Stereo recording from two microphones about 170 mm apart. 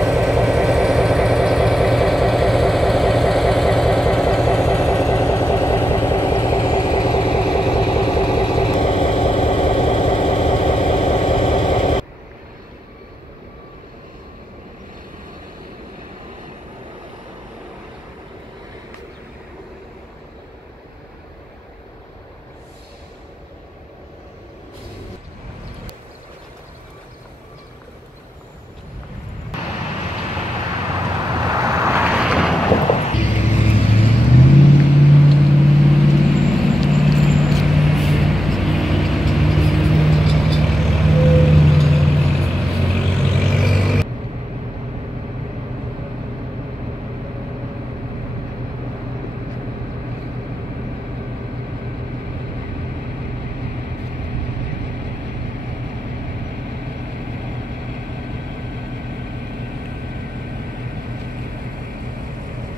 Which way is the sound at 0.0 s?
Centre (ahead or behind).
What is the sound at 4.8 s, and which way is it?
Vehicle, 20° left (ahead or behind).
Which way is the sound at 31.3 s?
20° right (ahead or behind).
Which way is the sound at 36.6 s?
Centre (ahead or behind).